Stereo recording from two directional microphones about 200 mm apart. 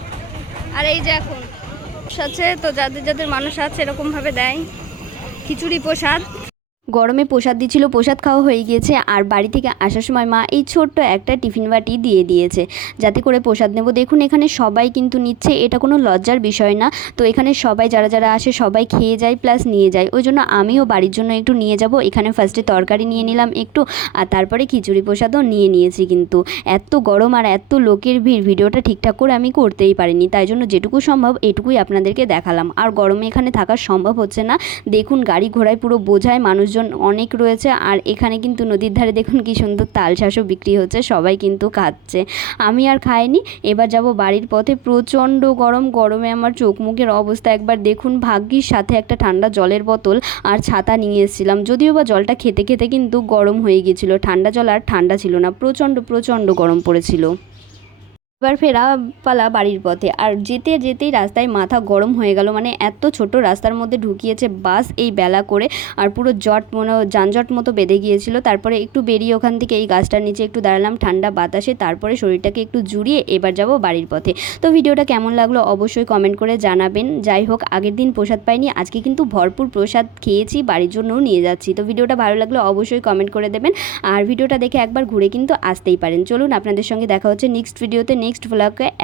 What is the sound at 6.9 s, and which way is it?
Speech, 45° right (ahead or behind).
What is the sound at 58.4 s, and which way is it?
A woman's voice, 40° right (ahead or behind).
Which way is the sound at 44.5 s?
45° right (ahead or behind).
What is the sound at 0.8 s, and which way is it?
Speech, 20° left (ahead or behind).